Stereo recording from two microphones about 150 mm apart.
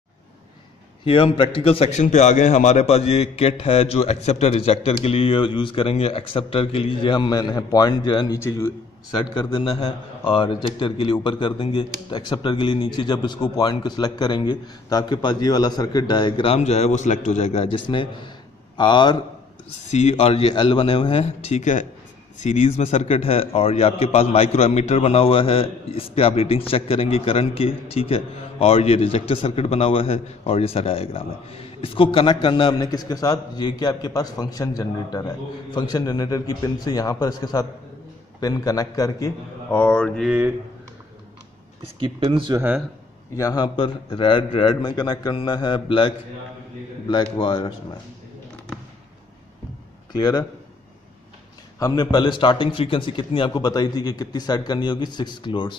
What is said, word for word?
ये हम practical section पे आ गए। हमारे पास ये किट है जो एक्सेप्टर रिजेक्टर के लिए यूज़ करेंगे। एक्सेप्टर के लिए हम मैंने पॉइंट जो है नीचे सेट कर देना है और रिजेक्टर के लिए ऊपर कर देंगे। तो एक्सेप्टर के लिए नीचे जब इसको पॉइंट को सिलेक्ट करेंगे तो आपके पास ये वाला सर्किट डायग्राम जो है वो सिलेक्ट हो जाएगा, जिसमें आर सी और ये एल बने हुए हैं, ठीक है, सीरीज़ में सर्किट है। और ये आपके पास माइक्रो एमीटर बना हुआ है, इस पे आप रेटिंग्स चेक करेंगे करंट के, ठीक है। और ये रिजेक्टर सर्किट बना हुआ है और ये सारा डायग्राम है। इसको कनेक्ट करना है हमने किसके साथ, ये कि आपके पास फंक्शन जनरेटर है। फंक्शन जनरेटर की पिन से यहाँ पर इसके साथ पिन कनेक्ट करके, और ये इसकी पिन्स जो है यहाँ पर रेड रेड में कनेक्ट करना है, ब्लैक ब्लैक वायर्स में। क्लियर है। हमने पहले स्टार्टिंग फ्रीक्वेंसी कितनी आपको बताई थी कि कितनी सेट करनी होगी, सिक्स किलोहर्ट्ज़।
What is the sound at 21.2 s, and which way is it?
A man's voice, 50° left (ahead or behind).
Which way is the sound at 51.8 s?
25° left (ahead or behind).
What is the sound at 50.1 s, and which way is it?
A man's voice, 25° left (ahead or behind).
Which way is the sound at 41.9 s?
35° right (ahead or behind).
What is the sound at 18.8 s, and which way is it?
A man's voice, 30° left (ahead or behind).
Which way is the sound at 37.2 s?
25° left (ahead or behind).